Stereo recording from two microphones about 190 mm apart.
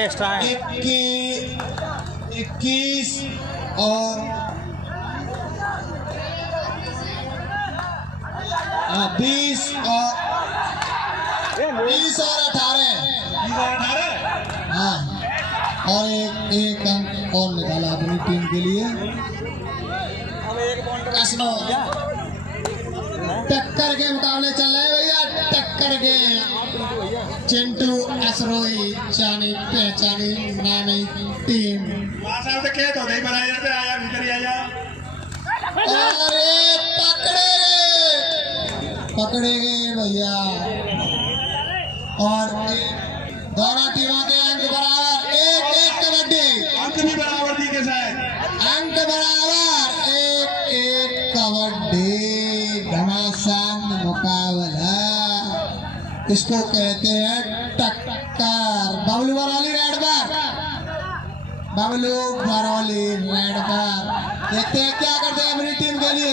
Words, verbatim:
इक्कीस और बीस और बीस और अठारह हाँ और एक एक अंक और निकाला अपनी टीम के लिए। टक्कर के मुकाबले चल रहे हैं भैया, टक्कर के। चिंटू असरोही जानी पहचानी नामी टीम से खेत हो गई बनाया पे आया भीतर ही आया। अरे पकड़े गए पकड़े गए भैया और दोनों टीमों के अंक बराबर, एक एक कबड्डी अंक भी बराबर थी के साथ अंक बराबर, एक एक कबड्डी घमासान मुकाबला। इसको कहते हैं टक्कर। बबलू बरौली रेड बार, बबलू बरौली रेड बार। देखते हैं क्या करते हैं अपनी टीम के लिए।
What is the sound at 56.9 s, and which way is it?
Music, 15° left (ahead or behind).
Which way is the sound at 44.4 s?
15° left (ahead or behind).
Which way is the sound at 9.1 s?
20° left (ahead or behind).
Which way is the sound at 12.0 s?
20° left (ahead or behind).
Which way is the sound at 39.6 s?
30° left (ahead or behind).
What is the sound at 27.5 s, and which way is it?
Speech, 10° right (ahead or behind).